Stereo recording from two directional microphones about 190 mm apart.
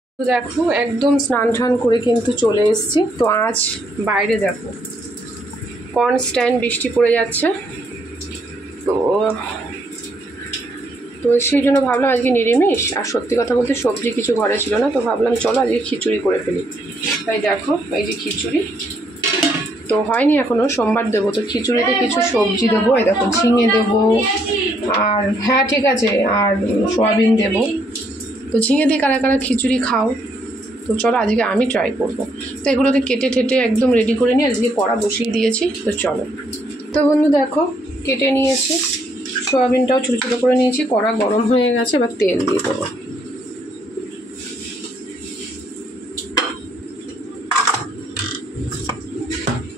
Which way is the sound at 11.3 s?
15° left (ahead or behind).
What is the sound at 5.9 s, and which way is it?
A woman's voice, 5° left (ahead or behind).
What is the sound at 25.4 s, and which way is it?
A woman's voice, 15° left (ahead or behind).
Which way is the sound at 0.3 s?
5° right (ahead or behind).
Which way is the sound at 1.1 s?
5° left (ahead or behind).